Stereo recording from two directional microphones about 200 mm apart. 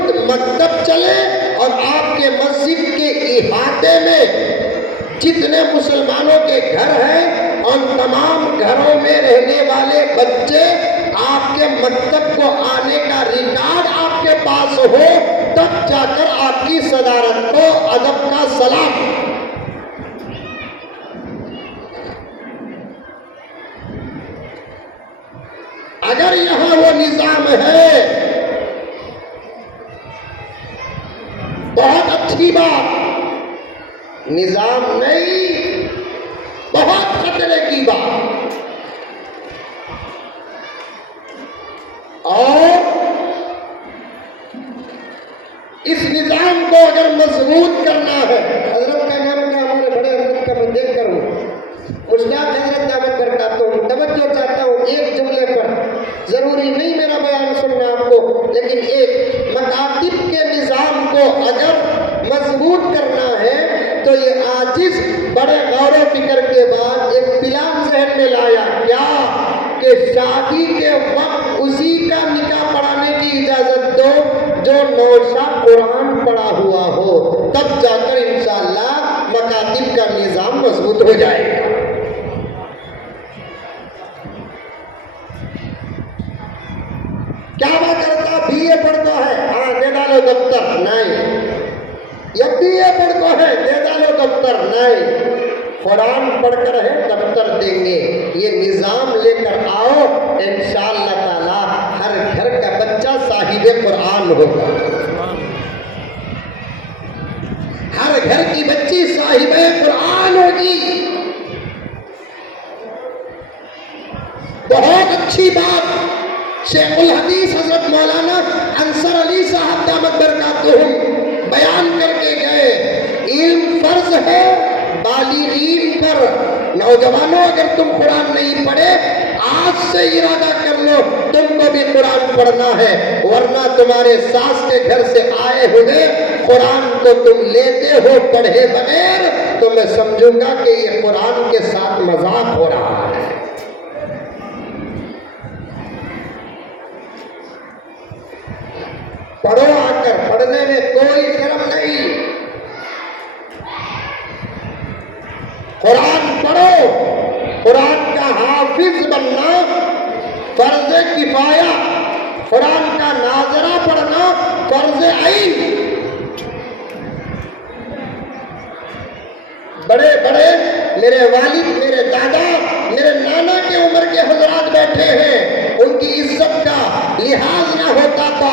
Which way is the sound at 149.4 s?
45° left (ahead or behind).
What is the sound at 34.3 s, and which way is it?
Speech, 45° left (ahead or behind).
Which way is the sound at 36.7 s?
45° left (ahead or behind).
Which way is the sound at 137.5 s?
45° left (ahead or behind).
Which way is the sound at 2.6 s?
45° left (ahead or behind).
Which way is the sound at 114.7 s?
45° left (ahead or behind).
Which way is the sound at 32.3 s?
45° left (ahead or behind).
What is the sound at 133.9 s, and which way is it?
A man's voice, 45° left (ahead or behind).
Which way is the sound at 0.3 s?
45° left (ahead or behind).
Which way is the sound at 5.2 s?
45° left (ahead or behind).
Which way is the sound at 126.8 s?
45° left (ahead or behind).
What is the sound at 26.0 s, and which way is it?
Speech, 45° left (ahead or behind).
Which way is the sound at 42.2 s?
45° left (ahead or behind).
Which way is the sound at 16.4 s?
45° left (ahead or behind).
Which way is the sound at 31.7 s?
45° left (ahead or behind).